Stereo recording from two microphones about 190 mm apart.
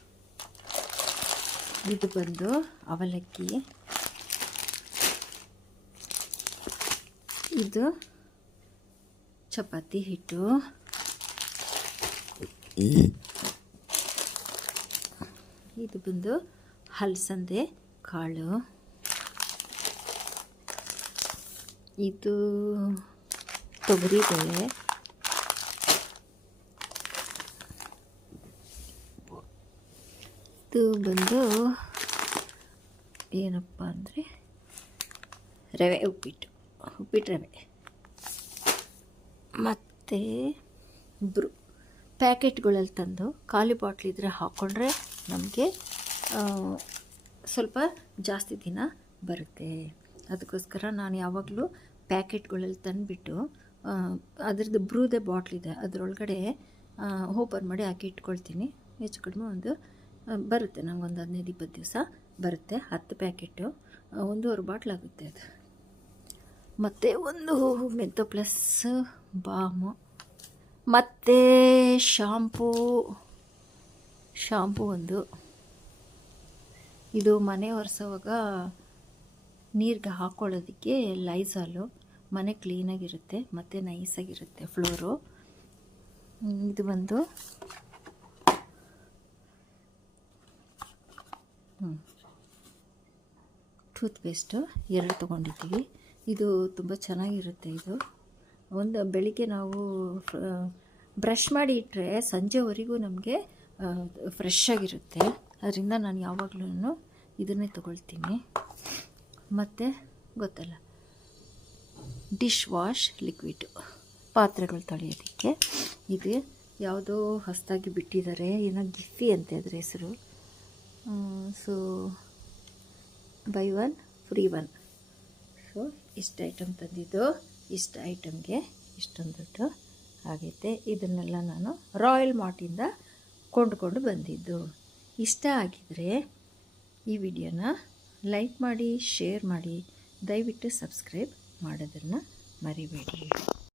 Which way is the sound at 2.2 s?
5° left (ahead or behind).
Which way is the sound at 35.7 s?
Centre (ahead or behind).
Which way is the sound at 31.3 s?
5° right (ahead or behind).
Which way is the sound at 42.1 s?
20° right (ahead or behind).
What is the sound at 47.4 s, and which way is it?
Speech, 5° left (ahead or behind).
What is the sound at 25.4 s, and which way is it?
Crumpling, 15° left (ahead or behind).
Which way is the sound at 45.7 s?
35° left (ahead or behind).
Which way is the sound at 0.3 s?
25° left (ahead or behind).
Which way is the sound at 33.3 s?
10° right (ahead or behind).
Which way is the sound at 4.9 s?
50° left (ahead or behind).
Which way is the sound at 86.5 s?
10° right (ahead or behind).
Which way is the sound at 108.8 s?
10° right (ahead or behind).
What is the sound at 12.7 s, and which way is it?
Speech, 35° left (ahead or behind).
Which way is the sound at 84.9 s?
5° right (ahead or behind).